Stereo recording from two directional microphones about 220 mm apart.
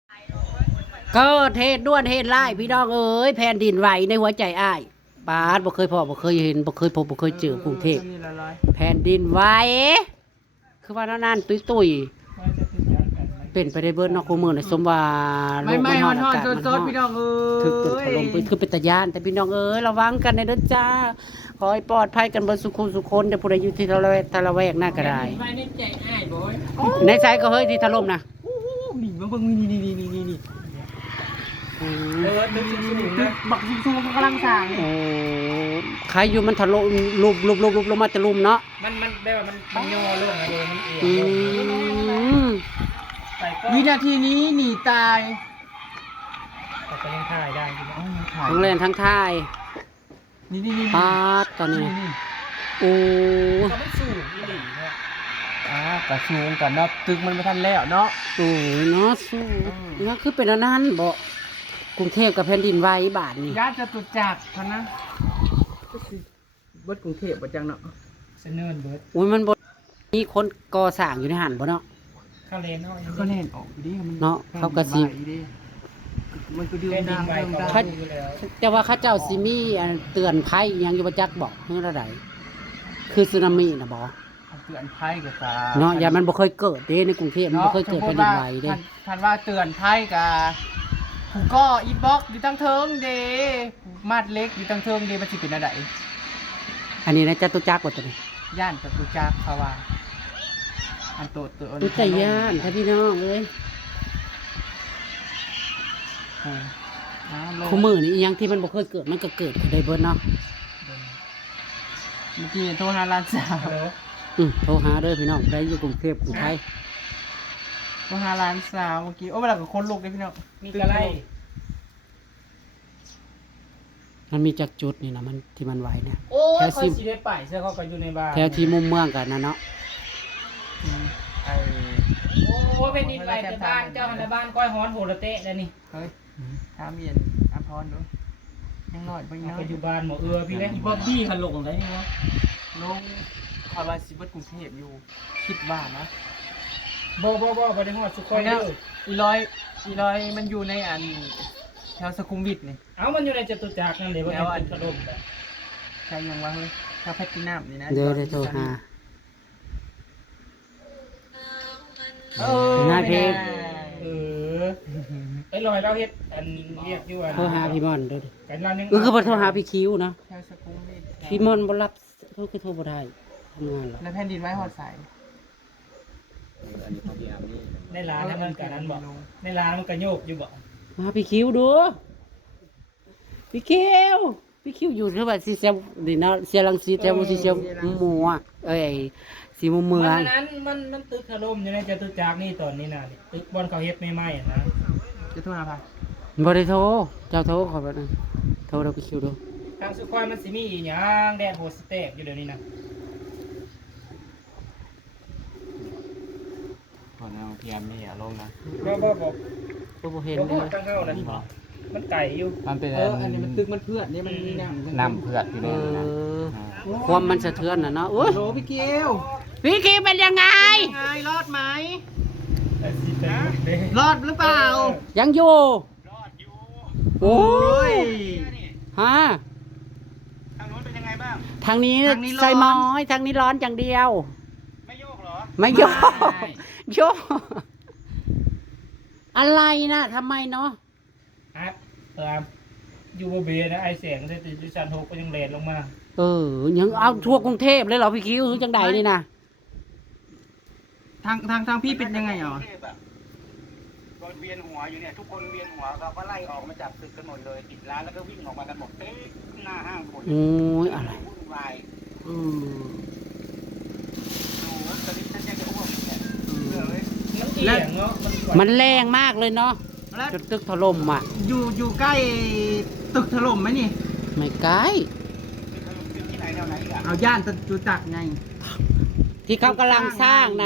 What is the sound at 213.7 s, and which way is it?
Speech, 25° left (ahead or behind).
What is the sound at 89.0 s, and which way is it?
Speech, 5° right (ahead or behind).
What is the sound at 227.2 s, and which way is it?
A woman's voice, 5° left (ahead or behind).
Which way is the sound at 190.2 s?
40° right (ahead or behind).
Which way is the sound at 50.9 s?
20° right (ahead or behind).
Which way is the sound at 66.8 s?
10° left (ahead or behind).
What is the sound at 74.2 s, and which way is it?
Speech, 20° right (ahead or behind).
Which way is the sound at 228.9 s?
25° right (ahead or behind).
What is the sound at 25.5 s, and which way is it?
A woman's voice, 20° left (ahead or behind).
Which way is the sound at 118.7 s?
Centre (ahead or behind).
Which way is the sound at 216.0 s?
Centre (ahead or behind).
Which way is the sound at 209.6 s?
Centre (ahead or behind).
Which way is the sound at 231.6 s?
20° right (ahead or behind).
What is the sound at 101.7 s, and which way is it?
Speech, 25° left (ahead or behind).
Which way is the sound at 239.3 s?
20° right (ahead or behind).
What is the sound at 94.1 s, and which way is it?
Speech, centre (ahead or behind).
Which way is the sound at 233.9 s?
10° right (ahead or behind).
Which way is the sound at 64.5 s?
20° left (ahead or behind).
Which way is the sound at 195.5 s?
5° left (ahead or behind).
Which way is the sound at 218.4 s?
20° left (ahead or behind).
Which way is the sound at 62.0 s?
15° right (ahead or behind).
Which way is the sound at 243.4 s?
45° right (ahead or behind).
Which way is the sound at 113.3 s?
Centre (ahead or behind).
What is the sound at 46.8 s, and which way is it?
Speech, centre (ahead or behind).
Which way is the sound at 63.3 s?
15° left (ahead or behind).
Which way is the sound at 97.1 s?
10° right (ahead or behind).